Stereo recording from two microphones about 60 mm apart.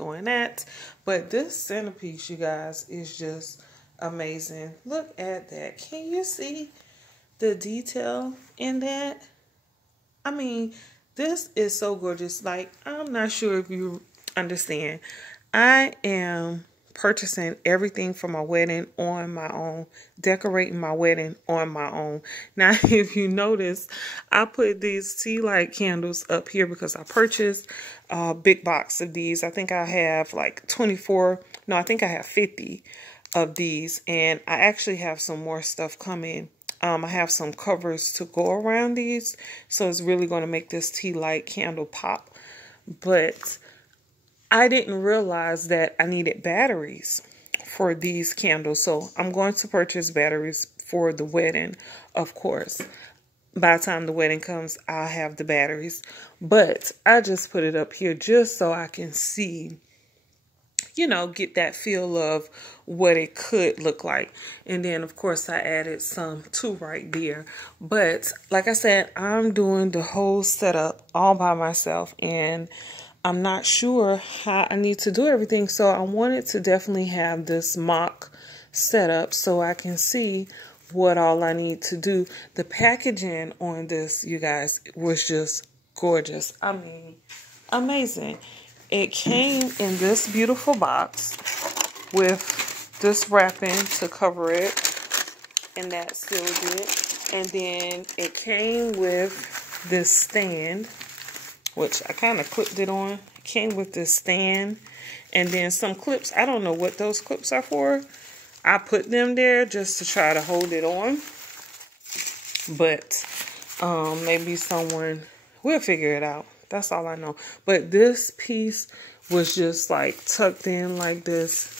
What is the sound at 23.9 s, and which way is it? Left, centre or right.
Speech, centre.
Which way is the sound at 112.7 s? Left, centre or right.
Left.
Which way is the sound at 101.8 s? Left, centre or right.
Left.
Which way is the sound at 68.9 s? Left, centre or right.
Left.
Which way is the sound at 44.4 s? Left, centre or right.
Left.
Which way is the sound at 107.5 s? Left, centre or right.
Left.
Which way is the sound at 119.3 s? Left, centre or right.
Left.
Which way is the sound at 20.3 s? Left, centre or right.
Left.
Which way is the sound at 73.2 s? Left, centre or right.
Left.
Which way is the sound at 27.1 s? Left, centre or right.
Left.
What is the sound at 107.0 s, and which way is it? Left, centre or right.
Speech, centre.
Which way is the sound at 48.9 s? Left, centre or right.
Left.